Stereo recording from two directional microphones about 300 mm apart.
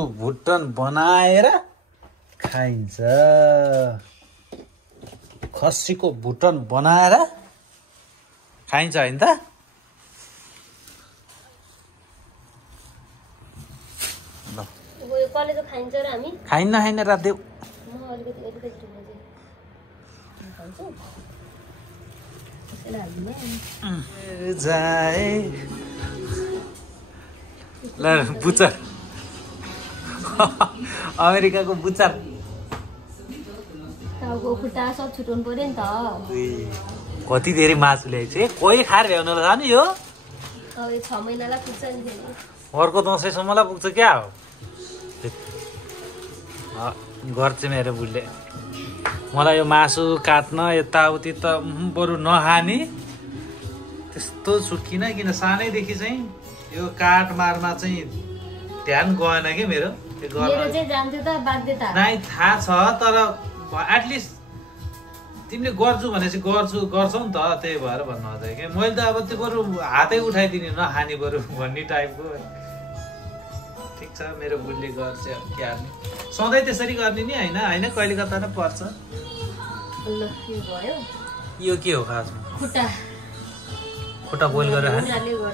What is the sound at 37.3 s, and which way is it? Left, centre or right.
A man's voice, centre.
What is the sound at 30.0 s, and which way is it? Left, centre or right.
Speech, centre.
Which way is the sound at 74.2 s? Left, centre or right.
Centre.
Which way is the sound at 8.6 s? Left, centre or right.
Centre.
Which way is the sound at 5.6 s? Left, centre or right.
Right.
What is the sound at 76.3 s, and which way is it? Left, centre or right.
A man's voice, centre.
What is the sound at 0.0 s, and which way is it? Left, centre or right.
Speech, centre.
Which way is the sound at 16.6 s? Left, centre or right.
Centre.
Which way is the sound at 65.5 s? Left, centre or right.
Centre.